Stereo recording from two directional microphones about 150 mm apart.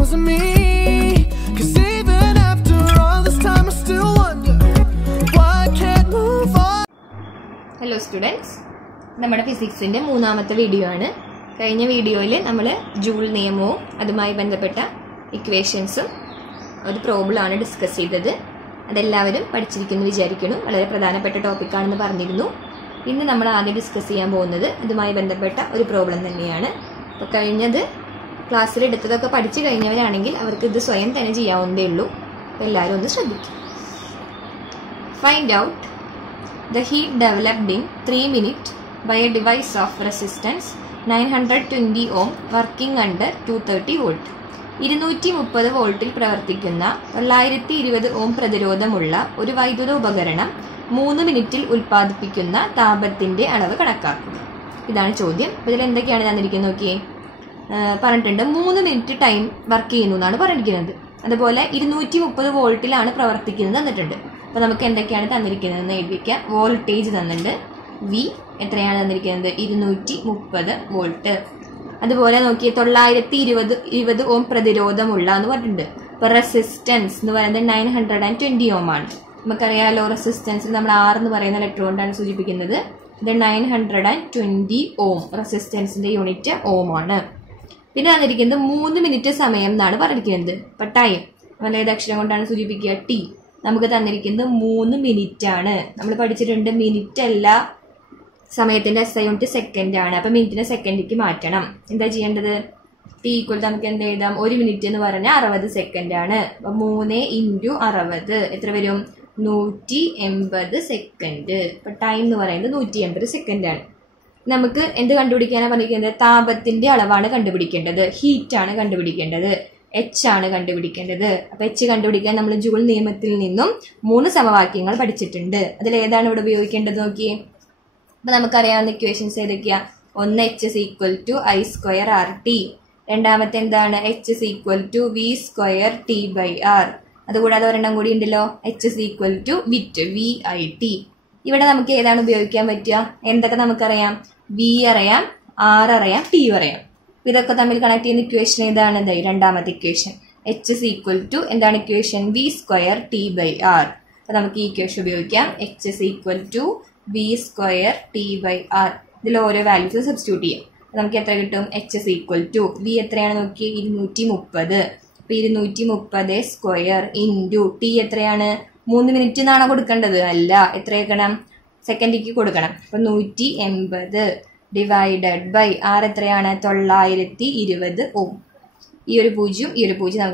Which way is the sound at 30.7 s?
45° right (ahead or behind).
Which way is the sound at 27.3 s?
25° right (ahead or behind).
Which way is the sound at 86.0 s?
35° right (ahead or behind).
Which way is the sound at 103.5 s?
35° right (ahead or behind).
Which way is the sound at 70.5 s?
40° right (ahead or behind).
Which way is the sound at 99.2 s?
40° right (ahead or behind).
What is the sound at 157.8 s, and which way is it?
A woman's voice, 30° right (ahead or behind).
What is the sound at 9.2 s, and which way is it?
A woman's voice, 45° right (ahead or behind).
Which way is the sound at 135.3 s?
35° right (ahead or behind).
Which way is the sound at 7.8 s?
40° right (ahead or behind).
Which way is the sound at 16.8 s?
30° right (ahead or behind).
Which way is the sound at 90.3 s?
35° right (ahead or behind).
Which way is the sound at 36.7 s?
30° right (ahead or behind).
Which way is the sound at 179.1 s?
30° right (ahead or behind).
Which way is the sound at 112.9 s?
30° right (ahead or behind).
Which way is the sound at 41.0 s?
30° right (ahead or behind).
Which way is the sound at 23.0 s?
35° right (ahead or behind).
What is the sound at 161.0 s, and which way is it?
Speech, 35° right (ahead or behind).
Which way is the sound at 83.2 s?
35° right (ahead or behind).